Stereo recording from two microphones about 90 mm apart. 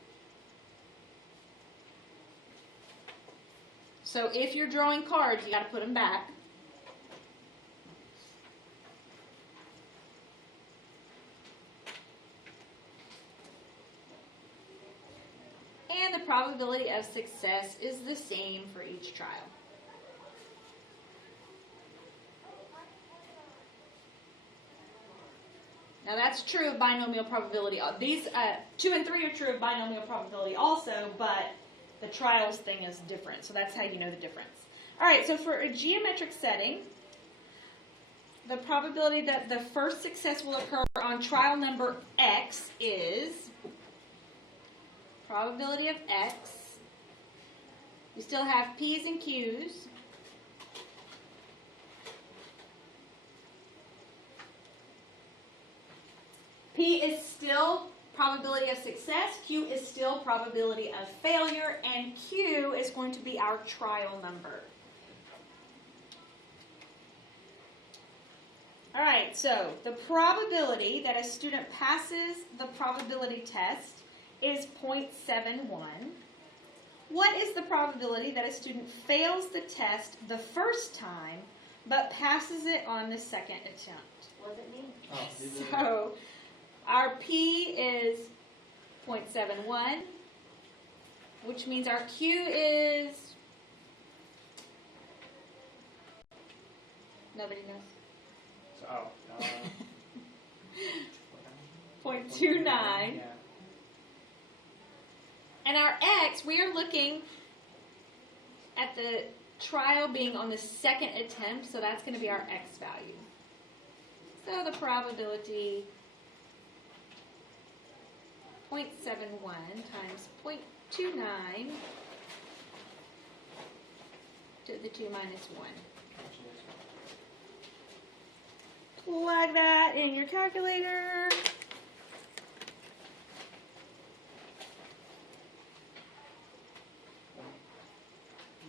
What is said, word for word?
So if you're drawing cards, you got to put them back. And the probability of success is the same for each trial. Now that's true of binomial probability. These uh, two and three are true of binomial probability also, but the trials thing is different. So that's how you know the difference. All right, so for a geometric setting, the probability that the first success will occur on trial number X is probability of X. We still have P's and Q's. P is still probability of success, Q is still probability of failure, and Q is going to be our trial number. All right, so the probability that a student passes the probability test is zero point seven one. What is the probability that a student fails the test the first time but passes it on the second attempt? What does it mean? Oh, so our P is zero point seven one, which means our Q is, nobody knows. Oh, uh, zero point two nine. Yeah. And our X, we are looking at the trial being on the second attempt, so that's going to be our X value. So the probability zero point seven one times zero point two nine to the two minus one. Plug that in your calculator.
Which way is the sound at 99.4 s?
50° left (ahead or behind).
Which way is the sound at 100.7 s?
50° left (ahead or behind).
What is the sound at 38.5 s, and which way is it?
A woman's voice, 45° left (ahead or behind).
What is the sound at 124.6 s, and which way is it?
Speech, 50° left (ahead or behind).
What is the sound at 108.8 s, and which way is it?
A woman's voice, 50° left (ahead or behind).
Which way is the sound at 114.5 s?
45° left (ahead or behind).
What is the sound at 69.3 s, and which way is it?
A woman's voice, 45° left (ahead or behind).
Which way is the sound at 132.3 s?
25° left (ahead or behind).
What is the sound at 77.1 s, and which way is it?
A woman's voice, 45° left (ahead or behind).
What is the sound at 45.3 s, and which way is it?
A woman's voice, 45° left (ahead or behind).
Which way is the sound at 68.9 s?
45° left (ahead or behind).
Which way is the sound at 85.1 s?
50° left (ahead or behind).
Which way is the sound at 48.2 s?
50° left (ahead or behind).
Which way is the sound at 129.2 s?
35° left (ahead or behind).